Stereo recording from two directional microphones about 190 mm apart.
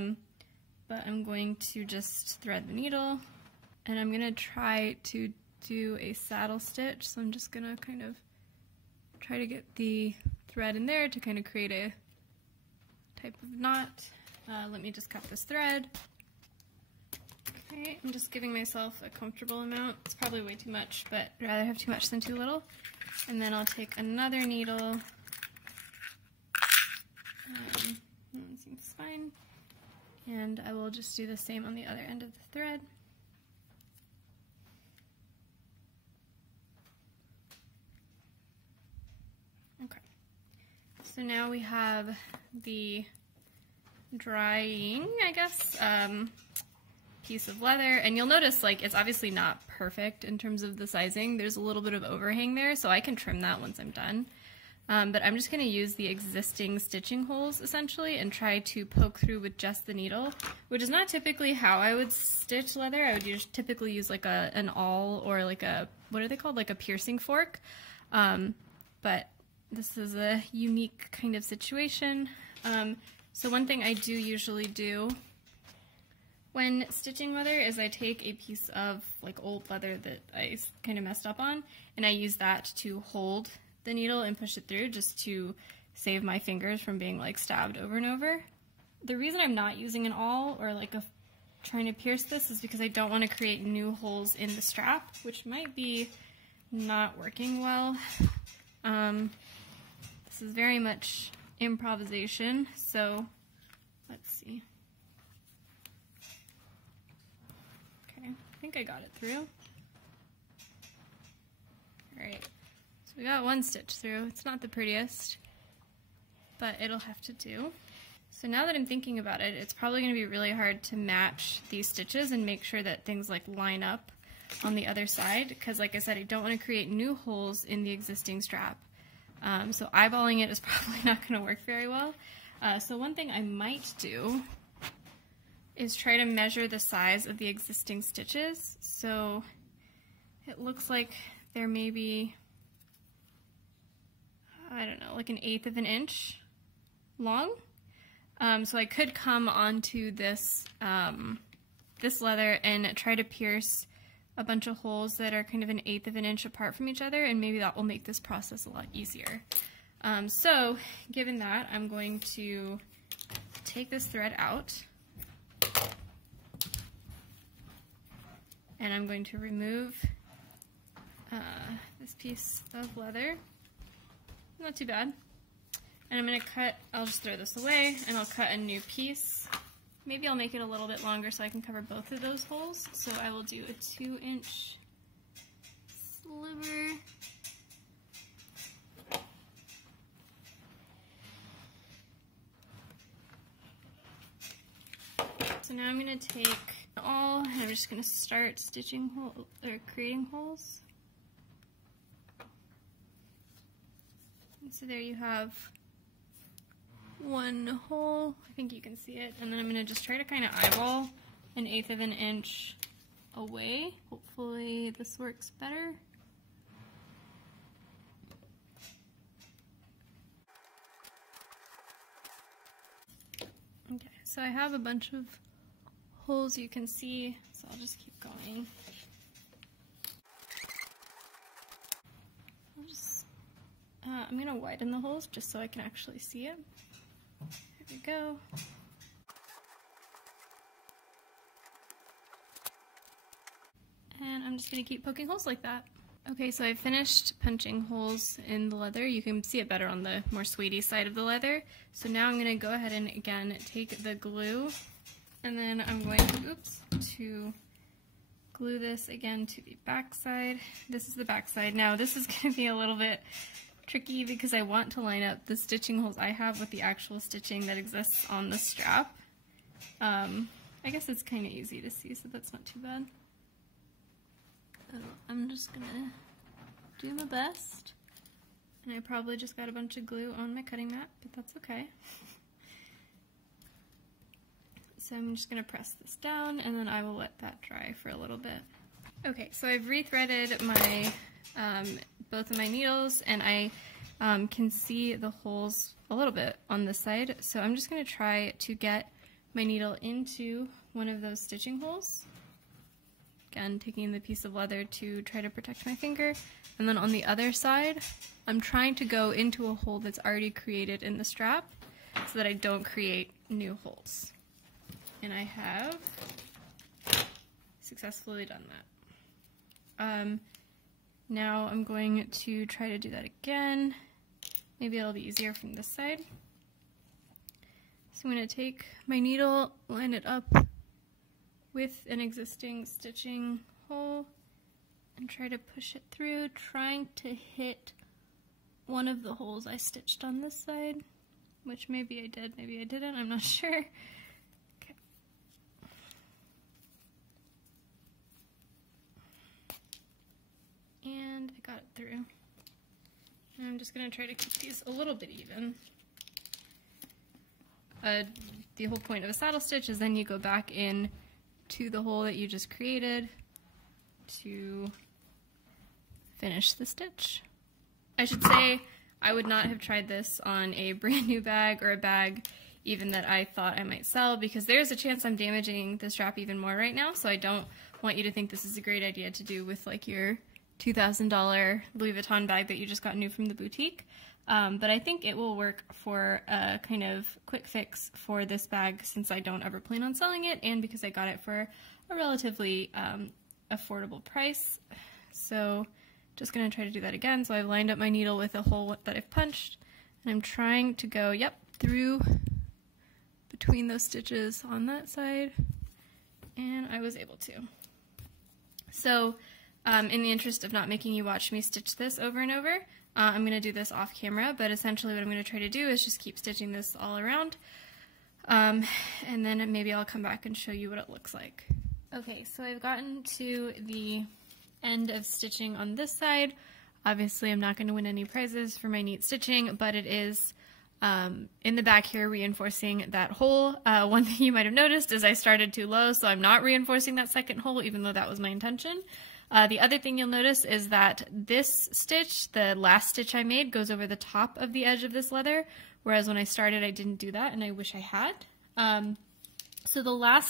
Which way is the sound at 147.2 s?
40° right (ahead or behind).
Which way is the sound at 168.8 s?
45° right (ahead or behind).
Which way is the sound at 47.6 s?
45° right (ahead or behind).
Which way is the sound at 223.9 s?
45° right (ahead or behind).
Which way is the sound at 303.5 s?
50° right (ahead or behind).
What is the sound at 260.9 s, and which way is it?
A woman's voice, 40° right (ahead or behind).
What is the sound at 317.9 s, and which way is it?
Speech, 45° right (ahead or behind).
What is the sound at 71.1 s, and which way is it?
Speech, 50° right (ahead or behind).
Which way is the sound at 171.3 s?
45° right (ahead or behind).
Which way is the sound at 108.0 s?
35° right (ahead or behind).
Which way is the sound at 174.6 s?
45° right (ahead or behind).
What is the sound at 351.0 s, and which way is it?
Speech, 45° right (ahead or behind).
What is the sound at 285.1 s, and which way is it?
A woman's voice, 40° right (ahead or behind).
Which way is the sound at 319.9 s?
45° right (ahead or behind).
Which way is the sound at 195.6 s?
40° right (ahead or behind).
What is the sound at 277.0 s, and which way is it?
Speech, 30° right (ahead or behind).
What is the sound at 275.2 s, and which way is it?
Speech, 30° right (ahead or behind).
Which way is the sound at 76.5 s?
45° right (ahead or behind).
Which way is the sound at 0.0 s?
40° right (ahead or behind).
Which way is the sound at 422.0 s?
20° right (ahead or behind).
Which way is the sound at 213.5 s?
25° right (ahead or behind).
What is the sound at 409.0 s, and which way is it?
A woman's voice, 45° right (ahead or behind).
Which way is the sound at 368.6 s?
45° right (ahead or behind).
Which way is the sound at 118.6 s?
45° right (ahead or behind).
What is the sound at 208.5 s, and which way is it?
A woman's voice, 45° right (ahead or behind).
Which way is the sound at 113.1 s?
45° right (ahead or behind).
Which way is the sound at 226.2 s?
55° right (ahead or behind).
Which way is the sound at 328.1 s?
45° right (ahead or behind).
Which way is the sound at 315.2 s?
45° right (ahead or behind).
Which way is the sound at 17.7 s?
45° right (ahead or behind).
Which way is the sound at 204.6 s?
40° right (ahead or behind).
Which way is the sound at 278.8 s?
40° right (ahead or behind).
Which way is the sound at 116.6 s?
50° right (ahead or behind).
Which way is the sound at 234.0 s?
35° right (ahead or behind).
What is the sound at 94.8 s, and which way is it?
Speech, 30° right (ahead or behind).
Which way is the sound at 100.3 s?
45° right (ahead or behind).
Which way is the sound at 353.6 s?
45° right (ahead or behind).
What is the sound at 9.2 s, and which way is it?
Speech, 55° right (ahead or behind).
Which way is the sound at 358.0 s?
45° right (ahead or behind).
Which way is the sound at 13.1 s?
50° right (ahead or behind).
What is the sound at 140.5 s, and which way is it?
A woman's voice, 40° right (ahead or behind).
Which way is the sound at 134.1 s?
55° right (ahead or behind).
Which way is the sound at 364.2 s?
40° right (ahead or behind).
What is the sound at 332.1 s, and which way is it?
Speech, 45° right (ahead or behind).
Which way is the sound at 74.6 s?
55° right (ahead or behind).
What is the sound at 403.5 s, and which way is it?
A woman's voice, 50° right (ahead or behind).